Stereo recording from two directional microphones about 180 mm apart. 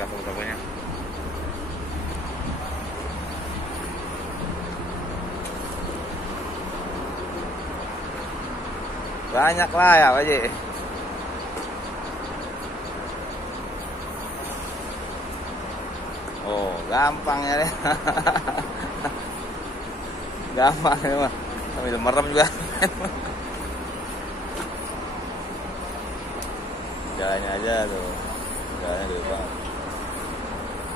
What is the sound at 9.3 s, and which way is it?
Speech, 15° left (ahead or behind).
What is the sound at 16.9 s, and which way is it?
Speech, 20° left (ahead or behind).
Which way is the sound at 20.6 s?
20° left (ahead or behind).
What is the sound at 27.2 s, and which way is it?
Speech, 25° left (ahead or behind).